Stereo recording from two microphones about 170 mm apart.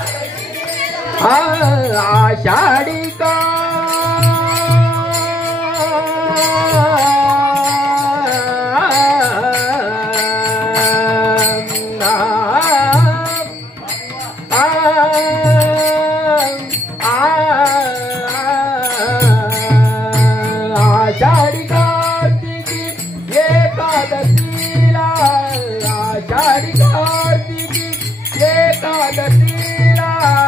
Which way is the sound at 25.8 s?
15° left (ahead or behind).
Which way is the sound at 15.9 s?
10° left (ahead or behind).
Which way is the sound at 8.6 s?
Centre (ahead or behind).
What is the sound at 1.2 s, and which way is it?
Music, 10° left (ahead or behind).